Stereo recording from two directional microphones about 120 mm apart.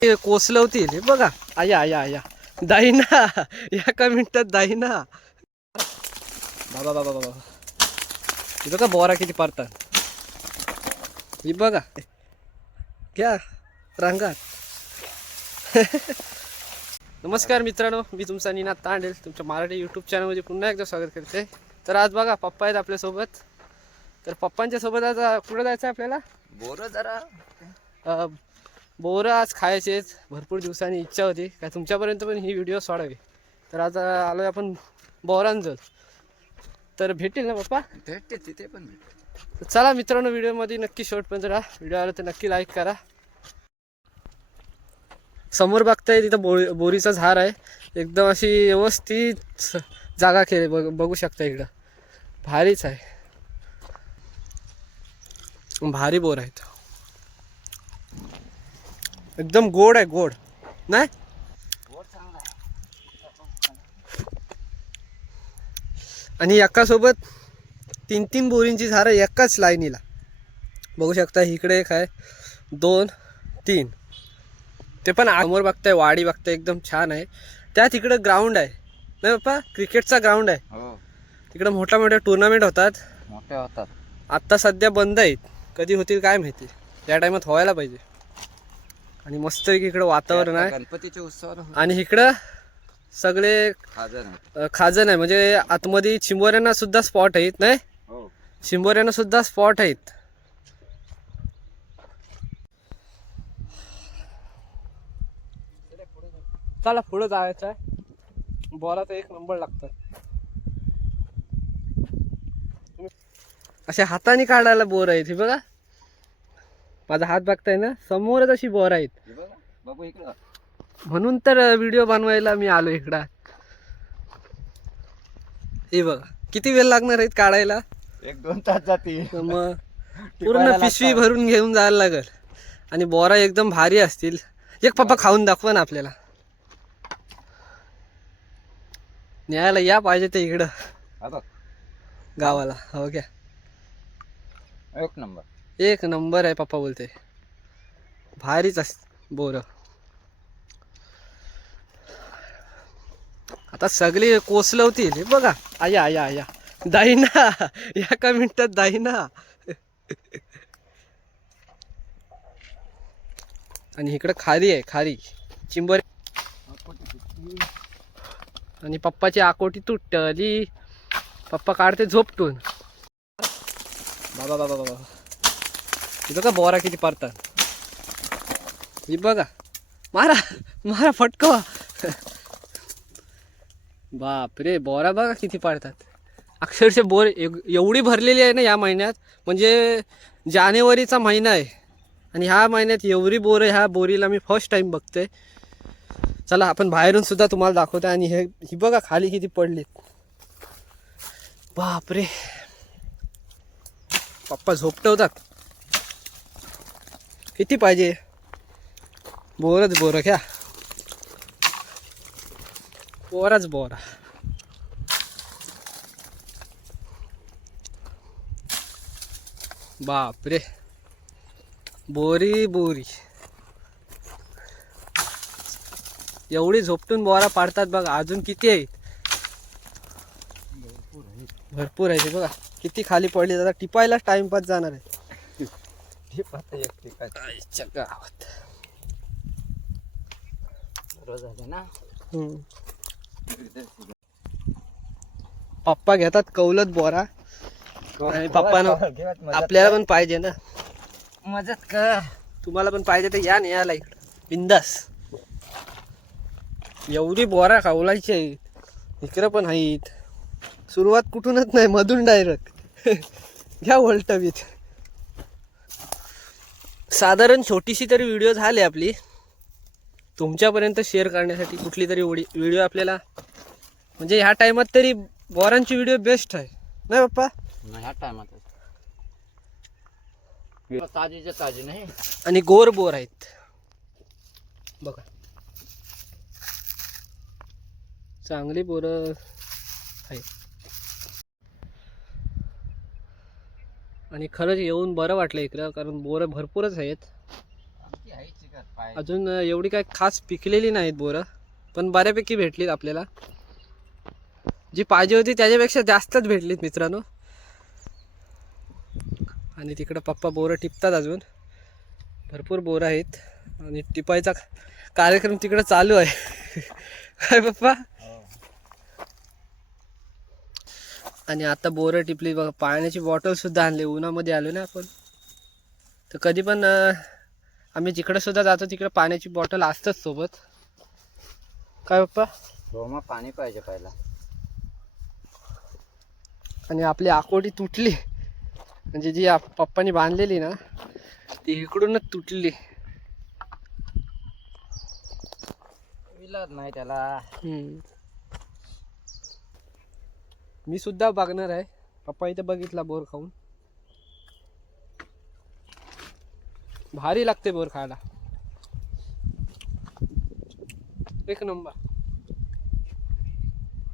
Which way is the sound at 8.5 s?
20° right (ahead or behind).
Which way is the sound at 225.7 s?
10° left (ahead or behind).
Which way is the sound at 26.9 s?
25° left (ahead or behind).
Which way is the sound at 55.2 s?
25° left (ahead or behind).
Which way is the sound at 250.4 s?
Centre (ahead or behind).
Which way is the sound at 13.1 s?
10° right (ahead or behind).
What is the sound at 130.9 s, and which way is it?
Speech, 10° left (ahead or behind).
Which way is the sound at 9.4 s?
5° right (ahead or behind).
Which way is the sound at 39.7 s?
5° right (ahead or behind).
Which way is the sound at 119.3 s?
70° right (ahead or behind).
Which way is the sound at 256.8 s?
5° left (ahead or behind).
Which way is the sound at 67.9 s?
10° left (ahead or behind).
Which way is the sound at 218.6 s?
Centre (ahead or behind).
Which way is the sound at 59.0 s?
10° left (ahead or behind).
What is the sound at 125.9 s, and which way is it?
Speech, 10° left (ahead or behind).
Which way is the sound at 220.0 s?
Centre (ahead or behind).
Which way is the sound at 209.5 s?
5° left (ahead or behind).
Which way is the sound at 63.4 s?
35° left (ahead or behind).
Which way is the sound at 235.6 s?
5° left (ahead or behind).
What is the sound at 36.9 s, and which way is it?
Speech, 10° right (ahead or behind).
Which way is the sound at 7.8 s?
5° right (ahead or behind).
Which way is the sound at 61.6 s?
15° left (ahead or behind).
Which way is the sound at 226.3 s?
15° left (ahead or behind).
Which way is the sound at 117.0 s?
Centre (ahead or behind).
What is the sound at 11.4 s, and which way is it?
Speech, 5° right (ahead or behind).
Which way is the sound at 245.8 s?
10° left (ahead or behind).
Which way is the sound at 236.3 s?
10° left (ahead or behind).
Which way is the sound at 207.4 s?
5° right (ahead or behind).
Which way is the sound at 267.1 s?
10° left (ahead or behind).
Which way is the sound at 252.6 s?
25° left (ahead or behind).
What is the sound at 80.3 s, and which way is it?
Speech, 20° left (ahead or behind).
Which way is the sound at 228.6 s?
15° left (ahead or behind).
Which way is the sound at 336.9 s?
20° left (ahead or behind).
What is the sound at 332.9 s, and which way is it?
Speech, 55° left (ahead or behind).